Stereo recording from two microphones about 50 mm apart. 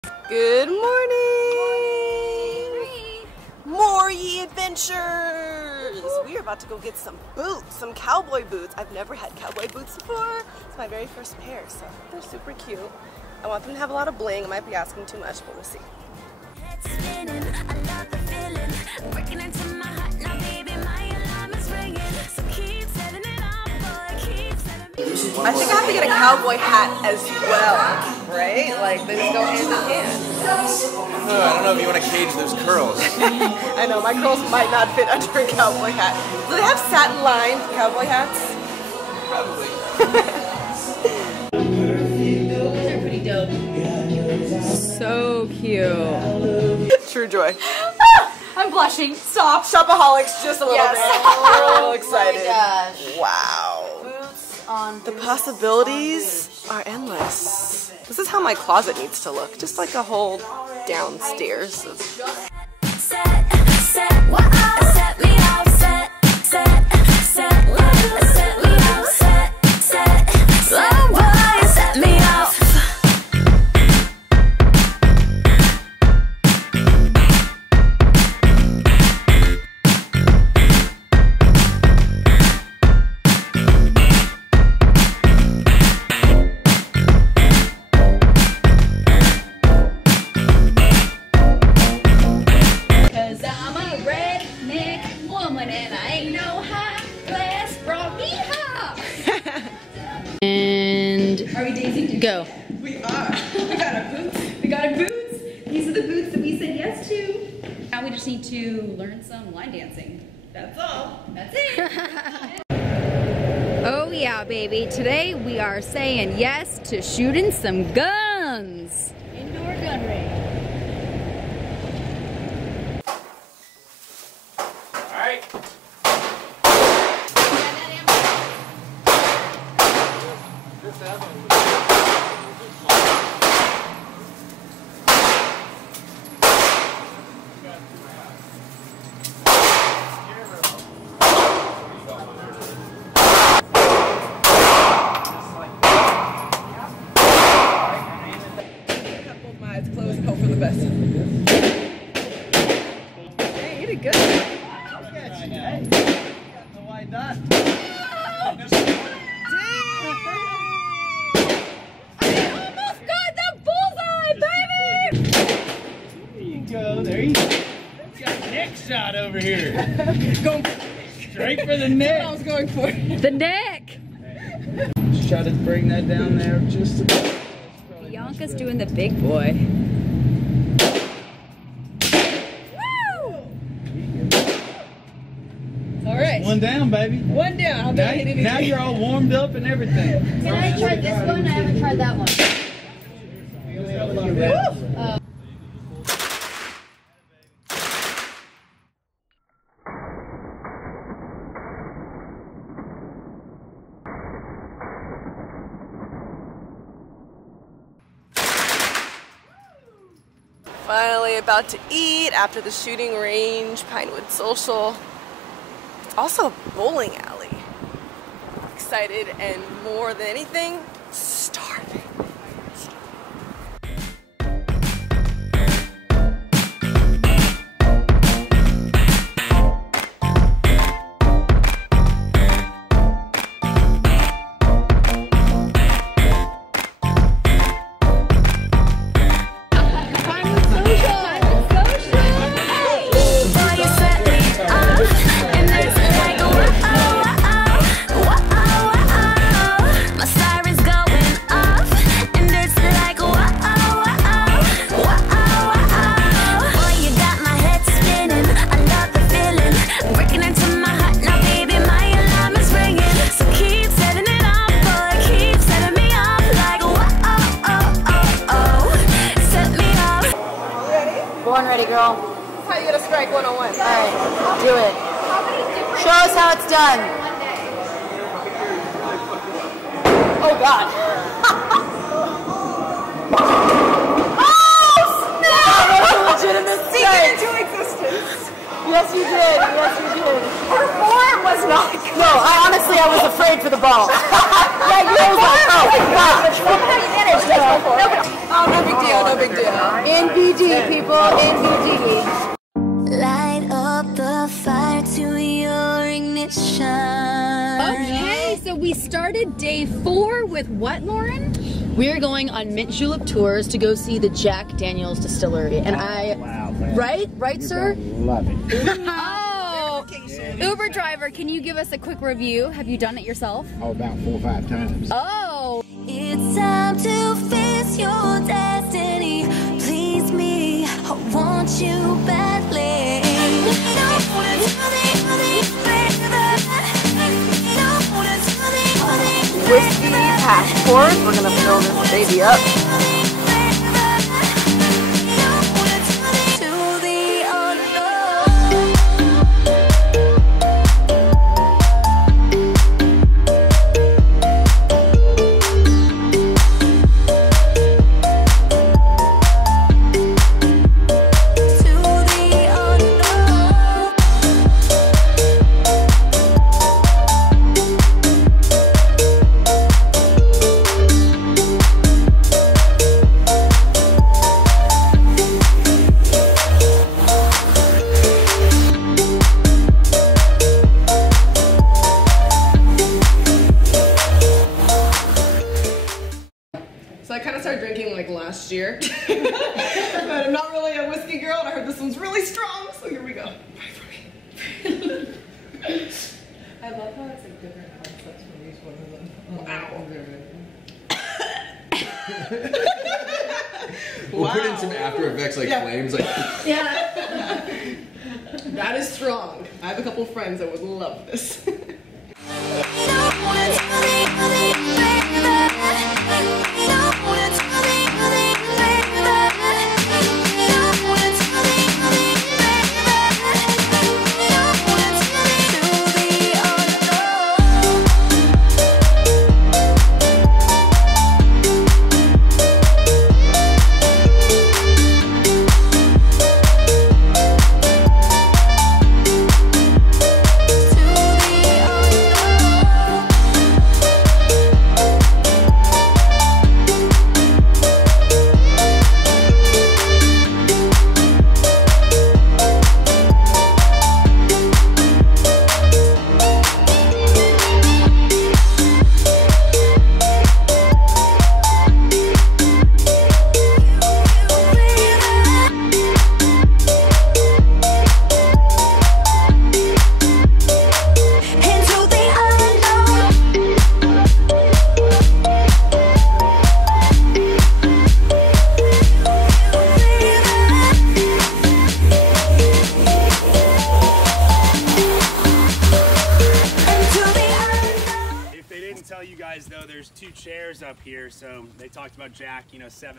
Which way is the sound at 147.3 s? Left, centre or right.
Centre.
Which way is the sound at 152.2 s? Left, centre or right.
Centre.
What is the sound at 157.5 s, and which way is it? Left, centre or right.
Fireworks, centre.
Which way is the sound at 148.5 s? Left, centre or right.
Centre.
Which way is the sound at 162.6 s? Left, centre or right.
Centre.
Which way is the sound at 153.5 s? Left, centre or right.
Centre.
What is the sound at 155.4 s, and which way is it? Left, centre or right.
Gunshot, centre.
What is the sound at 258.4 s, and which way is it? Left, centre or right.
Music, centre.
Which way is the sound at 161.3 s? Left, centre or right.
Centre.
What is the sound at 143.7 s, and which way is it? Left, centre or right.
Gunshot, centre.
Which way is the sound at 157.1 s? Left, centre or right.
Centre.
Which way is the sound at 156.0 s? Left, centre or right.
Centre.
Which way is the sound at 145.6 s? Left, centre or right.
Centre.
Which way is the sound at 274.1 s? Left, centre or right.
Centre.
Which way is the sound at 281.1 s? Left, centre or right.
Centre.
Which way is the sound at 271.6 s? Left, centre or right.
Left.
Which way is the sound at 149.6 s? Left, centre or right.
Centre.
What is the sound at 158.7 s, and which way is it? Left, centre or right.
Cat, centre.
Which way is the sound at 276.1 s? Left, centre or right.
Centre.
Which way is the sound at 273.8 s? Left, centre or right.
Left.